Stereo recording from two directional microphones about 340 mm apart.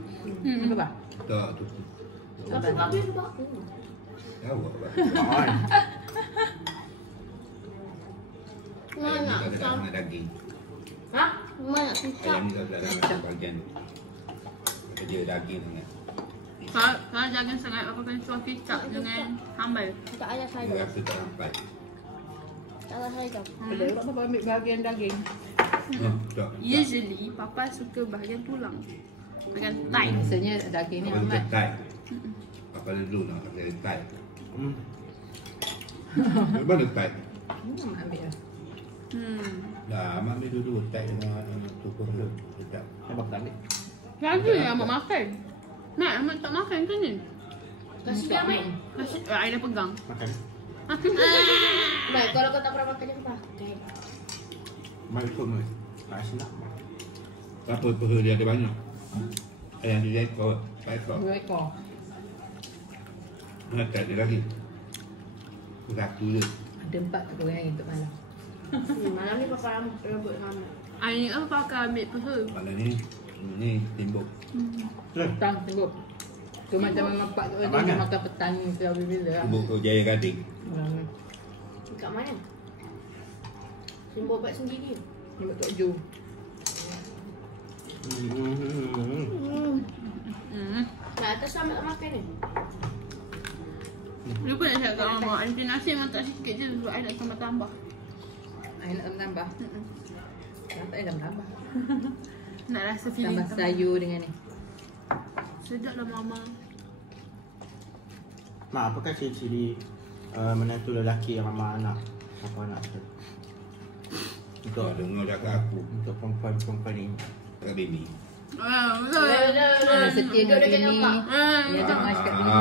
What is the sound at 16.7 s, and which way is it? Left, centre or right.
A woman's voice, centre.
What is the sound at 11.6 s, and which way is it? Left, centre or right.
A woman's voice, centre.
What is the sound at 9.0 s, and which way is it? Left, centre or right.
A woman's voice, centre.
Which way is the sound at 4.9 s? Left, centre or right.
Left.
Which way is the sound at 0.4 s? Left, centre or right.
Centre.